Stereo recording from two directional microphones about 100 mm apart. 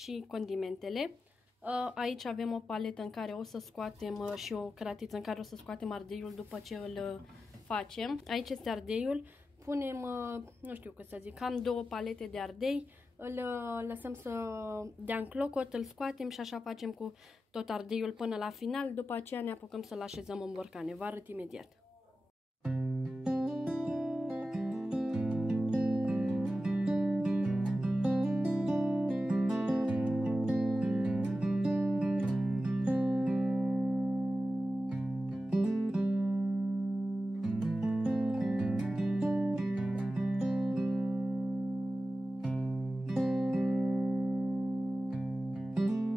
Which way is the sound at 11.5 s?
5° left (ahead or behind).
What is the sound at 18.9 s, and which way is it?
Speech, 20° left (ahead or behind).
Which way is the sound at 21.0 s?
20° right (ahead or behind).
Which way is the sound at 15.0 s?
15° right (ahead or behind).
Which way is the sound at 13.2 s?
25° right (ahead or behind).